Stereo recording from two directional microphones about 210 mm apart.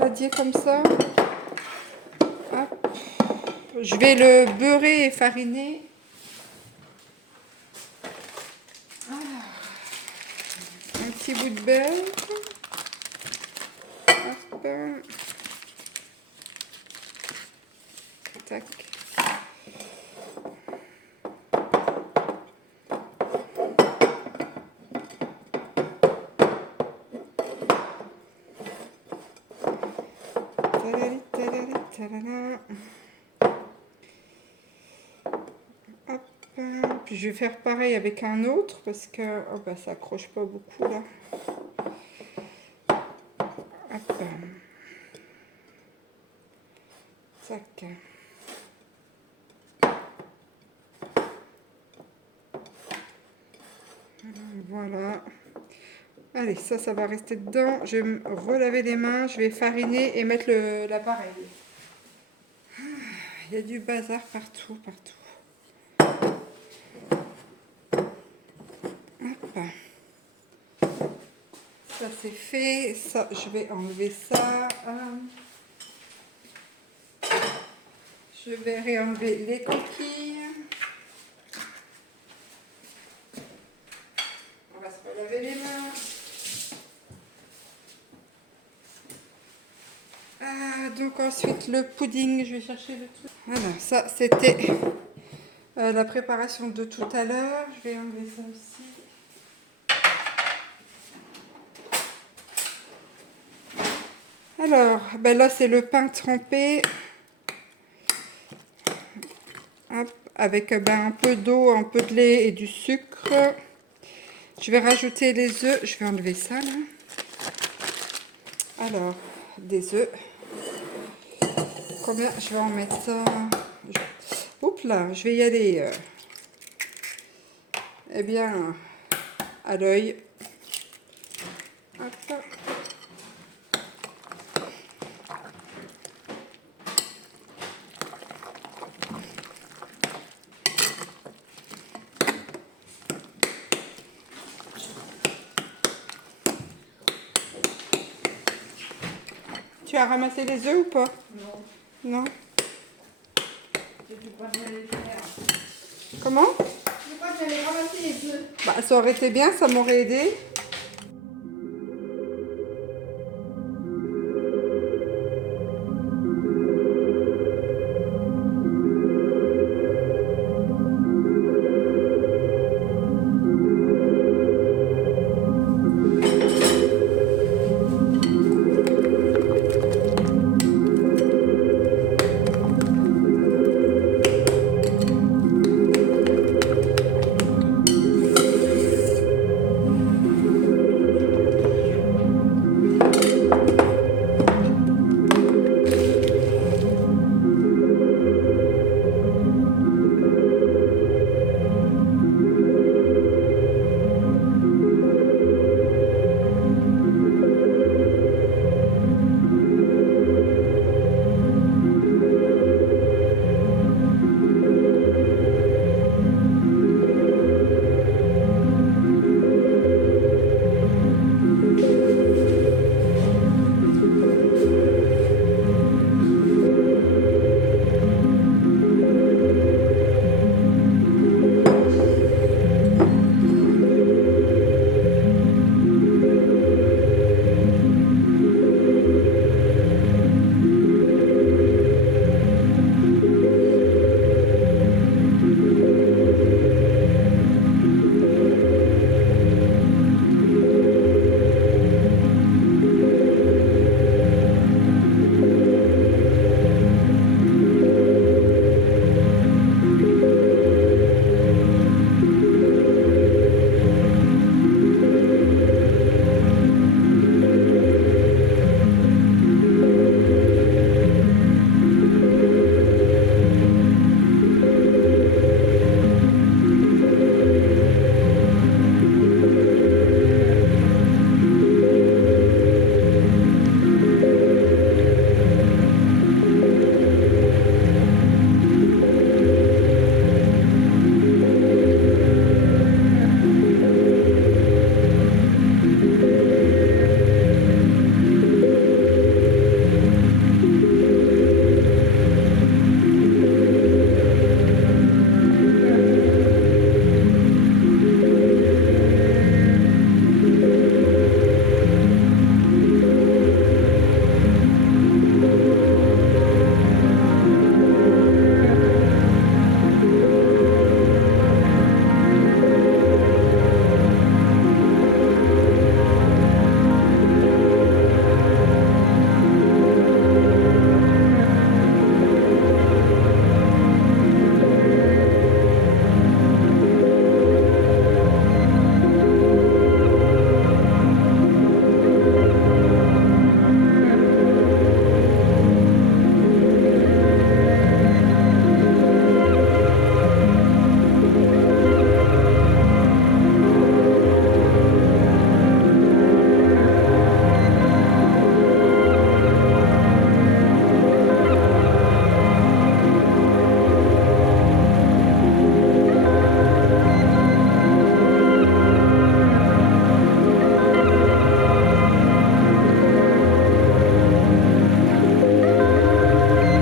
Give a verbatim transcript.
radier comme ça. Hop. Je vais le beurrer et fariner. Alors, un petit bout de beurre. Hop. Tac. Hop. Puis je vais faire pareil avec un autre parce que oh bah, ça accroche pas beaucoup là. Hop. Tac. Voilà. Allez, ça, ça va rester dedans. Je vais me relaver les mains. Je vais fariner et mettre l'appareil. Il y a du bazar partout, partout. Hop. Ça, c'est fait. Ça, je vais enlever ça. Je vais réenlever les coquilles. On va se relaver les mains. Ah, donc ensuite le pudding, je vais chercher le truc. Voilà, ça c'était euh, la préparation de tout à l'heure. Je vais enlever ça aussi. Alors, ben là c'est le pain trempé. Hop, avec ben, un peu d'eau, un peu de lait et du sucre. Je vais rajouter les œufs. Je vais enlever ça là. Alors, des œufs. Combien je vais en mettre ça? Oups là, je vais y aller. Euh, eh bien, à l'œil. Hop. Tu as ramassé les œufs ou pas? Non. Non. Comment? Je crois que j'allais ramasser les œufs. Bah, ça aurait été bien, ça m'aurait aidé.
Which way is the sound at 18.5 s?
50° right (ahead or behind).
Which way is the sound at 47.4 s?
50° right (ahead or behind).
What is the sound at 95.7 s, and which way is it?
Speech, 45° right (ahead or behind).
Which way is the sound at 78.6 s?
50° right (ahead or behind).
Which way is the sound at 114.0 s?
45° right (ahead or behind).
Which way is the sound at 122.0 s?
45° right (ahead or behind).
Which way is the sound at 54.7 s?
50° right (ahead or behind).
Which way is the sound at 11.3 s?
50° right (ahead or behind).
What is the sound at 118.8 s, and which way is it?
A woman's voice, 40° right (ahead or behind).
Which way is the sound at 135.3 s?
10° right (ahead or behind).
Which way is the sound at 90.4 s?
50° right (ahead or behind).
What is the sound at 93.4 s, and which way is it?
Speech, 45° right (ahead or behind).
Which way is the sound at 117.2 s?
15° right (ahead or behind).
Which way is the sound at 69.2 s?
45° right (ahead or behind).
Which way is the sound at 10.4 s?
50° right (ahead or behind).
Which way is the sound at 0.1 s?
45° right (ahead or behind).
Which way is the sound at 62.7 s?
50° right (ahead or behind).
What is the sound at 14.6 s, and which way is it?
Dishes, 50° right (ahead or behind).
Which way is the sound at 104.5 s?
45° right (ahead or behind).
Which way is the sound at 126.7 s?
15° right (ahead or behind).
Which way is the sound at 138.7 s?
15° right (ahead or behind).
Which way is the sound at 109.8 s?
45° right (ahead or behind).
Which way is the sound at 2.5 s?
45° right (ahead or behind).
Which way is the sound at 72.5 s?
40° right (ahead or behind).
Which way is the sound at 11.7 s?
50° right (ahead or behind).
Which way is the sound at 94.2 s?
40° right (ahead or behind).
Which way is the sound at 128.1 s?
45° right (ahead or behind).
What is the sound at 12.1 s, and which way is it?
Crumpling, 25° right (ahead or behind).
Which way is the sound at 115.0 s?
45° right (ahead or behind).